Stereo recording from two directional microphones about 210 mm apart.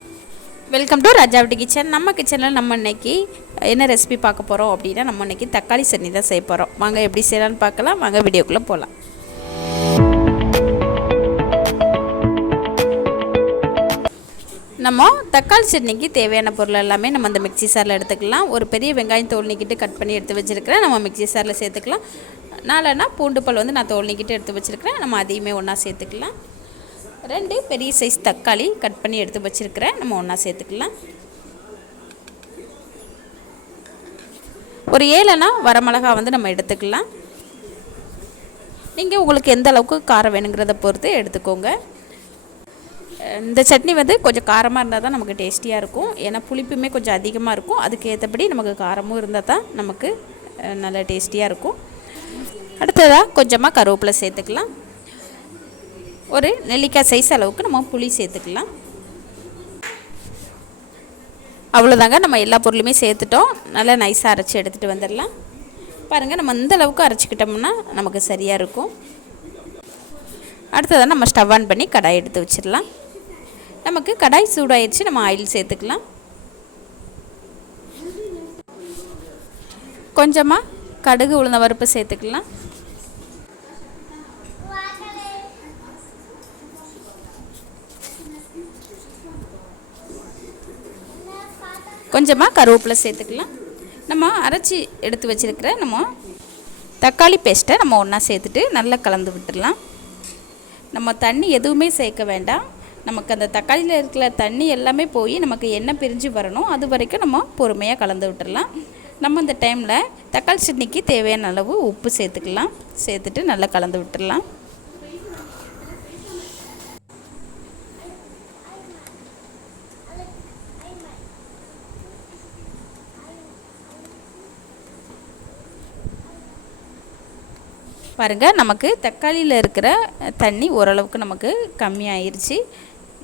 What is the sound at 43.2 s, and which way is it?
A woman's voice, 50° left (ahead or behind).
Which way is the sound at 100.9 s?
45° left (ahead or behind).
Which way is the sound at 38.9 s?
50° left (ahead or behind).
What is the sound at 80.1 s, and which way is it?
A woman's voice, 50° left (ahead or behind).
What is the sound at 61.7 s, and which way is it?
A woman's voice, 50° left (ahead or behind).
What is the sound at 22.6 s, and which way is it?
A woman's voice, 45° left (ahead or behind).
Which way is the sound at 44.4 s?
50° left (ahead or behind).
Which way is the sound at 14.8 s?
50° left (ahead or behind).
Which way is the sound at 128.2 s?
50° left (ahead or behind).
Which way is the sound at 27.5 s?
40° left (ahead or behind).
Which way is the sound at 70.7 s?
55° left (ahead or behind).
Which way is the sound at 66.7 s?
55° left (ahead or behind).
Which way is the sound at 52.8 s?
55° left (ahead or behind).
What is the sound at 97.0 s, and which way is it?
A woman's voice, 50° left (ahead or behind).